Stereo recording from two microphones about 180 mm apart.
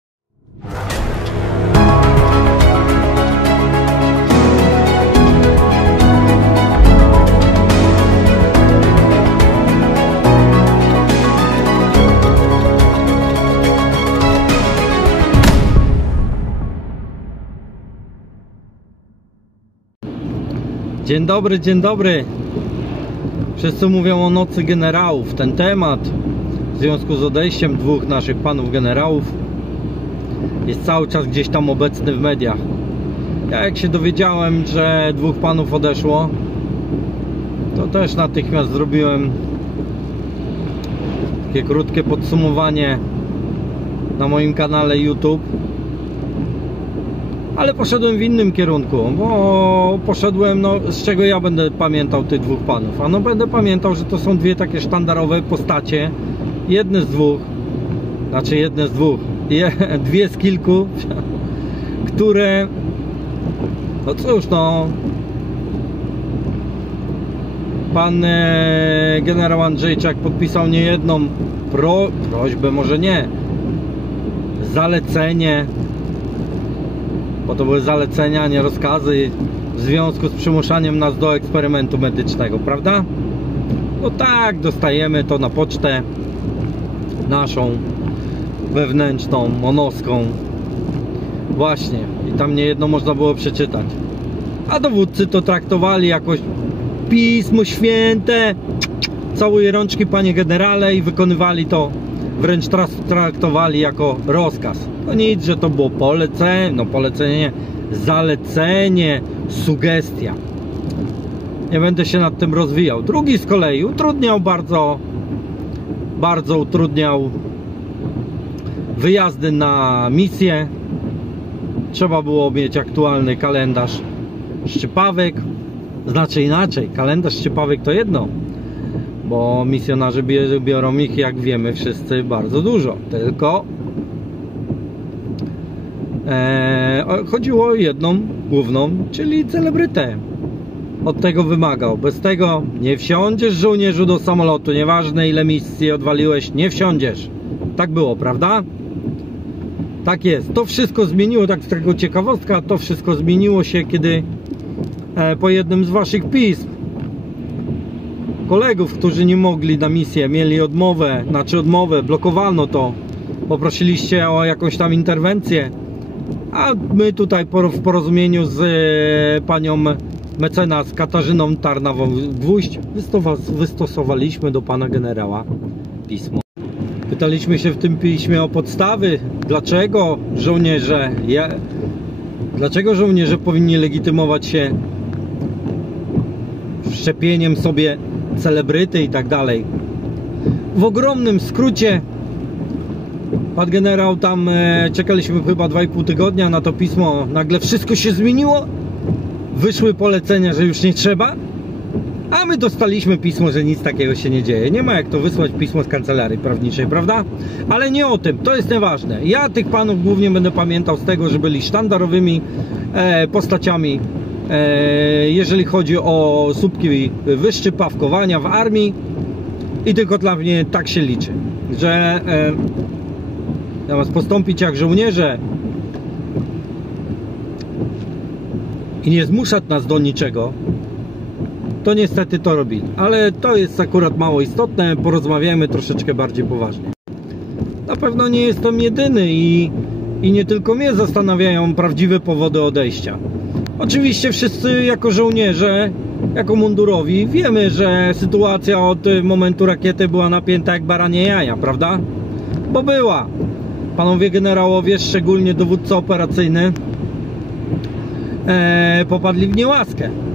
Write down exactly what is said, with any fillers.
Dzień dobry, dzień dobry. Wszyscy mówią o nocy generałów. Ten temat w związku z odejściem dwóch naszych panów generałów jest cały czas gdzieś tam obecny w mediach. Ja jak się dowiedziałem, że dwóch panów odeszło, to też natychmiast zrobiłem takie krótkie podsumowanie na moim kanale YouTube. Ale poszedłem w innym kierunku, bo poszedłem, no z czego ja będę pamiętał tych dwóch panów? A no będę pamiętał, że to są dwie takie sztandarowe postacie. Jedne z dwóch, znaczy jedne z dwóch, je, dwie z kilku, które, no cóż no, pan e, generał Andrzejczak podpisał niejedną pro, prośbę, może nie, zalecenie, bo to były zalecenia, nie rozkazy w związku z przymuszaniem nas do eksperymentu medycznego, prawda? No tak, dostajemy to na pocztę naszą wewnętrzną, monowską. Właśnie, i tam niejedno można było przeczytać. A dowódcy to traktowali jakoś Pismo Święte, całuję rączki panie generale, i wykonywali to, wręcz traktowali jako rozkaz. No nic, że to było polecenie, no polecenie, zalecenie, sugestia. Nie będę się nad tym rozwijał. Drugi z kolei utrudniał bardzo, bardzo utrudniał wyjazdy na misję. Trzeba było mieć aktualny kalendarz szczypawek. Znaczy inaczej, kalendarz szczypawek to jedno, bo misjonarze biorą ich, jak wiemy wszyscy, bardzo dużo. Tylko e, chodziło o jedną główną, czyli celebrytę. Od tego wymagał. Bez tego nie wsiądziesz, żołnierzu, do samolotu. Nieważne ile misji odwaliłeś, nie wsiądziesz. Tak było, prawda? Tak jest. To wszystko zmieniło, tak z tego ciekawostka, to wszystko zmieniło się, kiedy e, po jednym z waszych pism kolegów, którzy nie mogli na misję, mieli odmowę, znaczy odmowę, blokowano to, poprosiliście o jakąś tam interwencję, a my tutaj w porozumieniu z e, panią mecenas Katarzyną Tarnawą-Gwóźdź wystosowaliśmy do pana generała pismo. Pytaliśmy się w tym piśmie o podstawy, dlaczego żołnierze, ja, dlaczego żołnierze powinni legitymować się wszczepieniem sobie celebryty i tak dalej. W ogromnym skrócie pan generał tam, e, czekaliśmy chyba dwa i pół tygodnia na to pismo, nagle wszystko się zmieniło, wyszły polecenia, że już nie trzeba, a my dostaliśmy pismo, że nic takiego się nie dzieje. Nie ma jak to wysłać pismo z kancelarii prawniczej, prawda? Ale nie o tym, to jest nieważne. Ja tych panów głównie będę pamiętał z tego, że byli sztandarowymi e, postaciami, e, jeżeli chodzi o słupki wyszczypawkowania w armii, i tylko dla mnie tak się liczy, że e, zamiast postąpić jak żołnierze i nie zmuszać nas do niczego, to niestety to robili. Ale to jest akurat mało istotne, porozmawiajmy troszeczkę bardziej poważnie. Na pewno nie jestem jedyny i, i nie tylko mnie zastanawiają prawdziwe powody odejścia. Oczywiście wszyscy jako żołnierze, jako mundurowi wiemy, że sytuacja od momentu rakiety była napięta jak baranie jaja, prawda? Bo była. Panowie generałowie, szczególnie dowódca operacyjny, e, popadli w niełaskę.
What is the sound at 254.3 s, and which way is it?
Speech, 55° right (ahead or behind).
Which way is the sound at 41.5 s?
55° right (ahead or behind).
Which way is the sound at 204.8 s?
60° right (ahead or behind).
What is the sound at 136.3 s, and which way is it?
Speech, 55° right (ahead or behind).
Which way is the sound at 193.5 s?
55° right (ahead or behind).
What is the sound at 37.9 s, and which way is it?
Speech, 55° right (ahead or behind).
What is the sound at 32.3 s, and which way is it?
Speech, 55° right (ahead or behind).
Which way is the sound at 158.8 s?
60° right (ahead or behind).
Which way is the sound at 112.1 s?
60° right (ahead or behind).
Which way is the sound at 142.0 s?
55° right (ahead or behind).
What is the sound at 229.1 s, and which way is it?
Speech, 60° right (ahead or behind).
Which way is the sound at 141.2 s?
55° right (ahead or behind).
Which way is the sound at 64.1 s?
55° right (ahead or behind).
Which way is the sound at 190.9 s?
55° right (ahead or behind).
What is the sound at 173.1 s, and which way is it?
Speech, 55° right (ahead or behind).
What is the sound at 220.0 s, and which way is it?
Speech, 60° right (ahead or behind).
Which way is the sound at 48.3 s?
50° right (ahead or behind).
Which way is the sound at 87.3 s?
55° right (ahead or behind).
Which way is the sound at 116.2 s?
55° right (ahead or behind).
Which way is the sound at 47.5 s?
60° right (ahead or behind).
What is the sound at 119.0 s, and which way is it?
Speech, 55° right (ahead or behind).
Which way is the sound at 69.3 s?
55° right (ahead or behind).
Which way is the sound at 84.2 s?
60° right (ahead or behind).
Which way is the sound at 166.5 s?
60° right (ahead or behind).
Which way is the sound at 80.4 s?
55° right (ahead or behind).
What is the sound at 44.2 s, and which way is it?
Speech, 55° right (ahead or behind).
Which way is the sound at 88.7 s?
55° right (ahead or behind).